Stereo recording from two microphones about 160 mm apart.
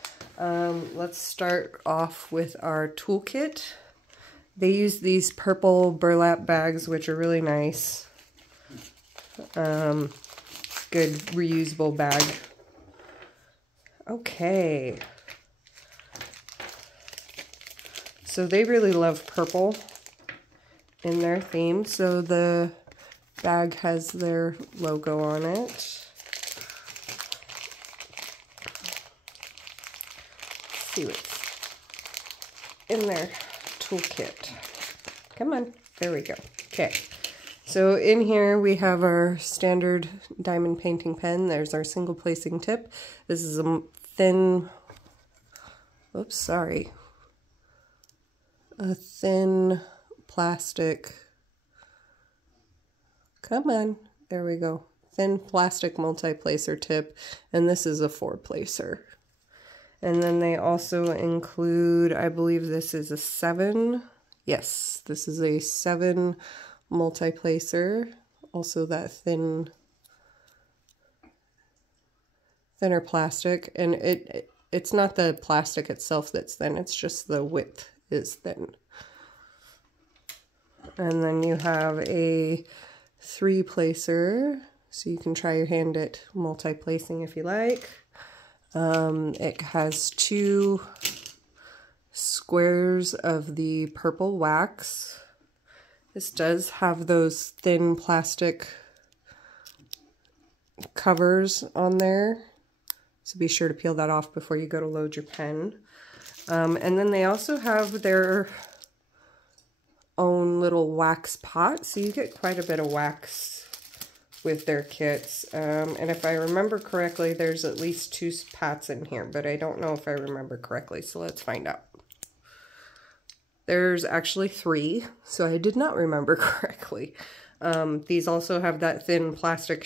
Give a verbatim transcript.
Um, let's start off with our toolkit. They use these purple burlap bags, which are really nice. Um, good reusable bag. Okay. So they really love purple in their theme. So the bag has their logo on it. See what's in their toolkit. Come on, there we go. Okay, so in here we have our standard diamond painting pen. There's our single placing tip. This is a thin, oops, sorry, a thin plastic, come on, there we go, thin plastic multi-placer tip, and this is a four placer. And then they also include, I believe this is a seven. Yes, this is a seven multi-placer. Also that thin, thinner plastic. And it, it it's not the plastic itself that's thin, it's just the width is thin. And then you have a three placer. So you can try your hand at multi-placing if you like. Um, it has two squares of the purple wax. This does have those thin plastic covers on there, so be sure to peel that off before you go to load your pen. Um, and then they also have their own little wax pot, so you get quite a bit of wax with their kits. Um, and if I remember correctly, there's at least two pots in here, but I don't know if I remember correctly, so let's find out. There's actually three, so I did not remember correctly. Um, these also have that thin plastic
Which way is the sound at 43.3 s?
15° right (ahead or behind).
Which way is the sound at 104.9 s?
5° right (ahead or behind).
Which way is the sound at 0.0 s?
10° left (ahead or behind).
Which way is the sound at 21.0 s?
Centre (ahead or behind).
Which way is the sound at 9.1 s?
5° right (ahead or behind).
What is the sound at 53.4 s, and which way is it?
Speech, 25° right (ahead or behind).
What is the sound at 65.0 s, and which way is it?
Speech, 25° right (ahead or behind).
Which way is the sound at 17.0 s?
Centre (ahead or behind).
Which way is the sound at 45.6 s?
25° right (ahead or behind).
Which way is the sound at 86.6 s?
25° right (ahead or behind).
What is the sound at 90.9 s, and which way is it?
Typewriter, centre (ahead or behind).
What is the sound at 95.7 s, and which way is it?
Speech, 5° right (ahead or behind).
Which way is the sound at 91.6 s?
20° right (ahead or behind).